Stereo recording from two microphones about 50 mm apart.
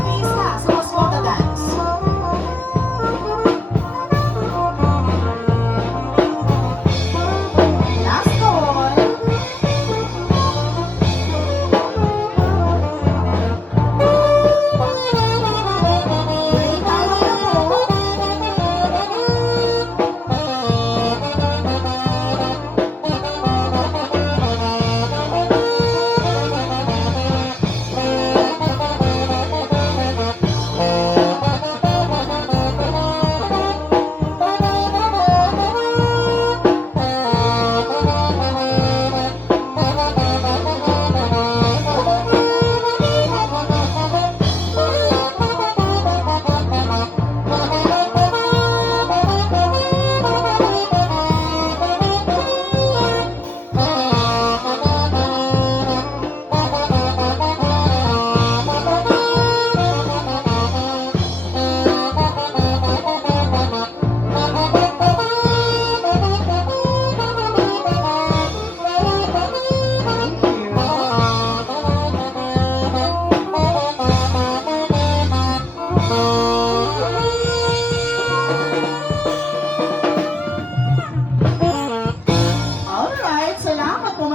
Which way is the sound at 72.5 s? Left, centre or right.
Left.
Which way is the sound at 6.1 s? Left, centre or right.
Left.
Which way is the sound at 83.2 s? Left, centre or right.
Left.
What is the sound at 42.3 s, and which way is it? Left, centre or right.
Music, left.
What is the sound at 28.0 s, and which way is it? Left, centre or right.
Music, left.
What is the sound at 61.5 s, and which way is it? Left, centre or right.
Music, left.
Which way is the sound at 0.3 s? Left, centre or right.
Left.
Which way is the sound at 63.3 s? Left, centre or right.
Left.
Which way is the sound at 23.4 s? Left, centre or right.
Left.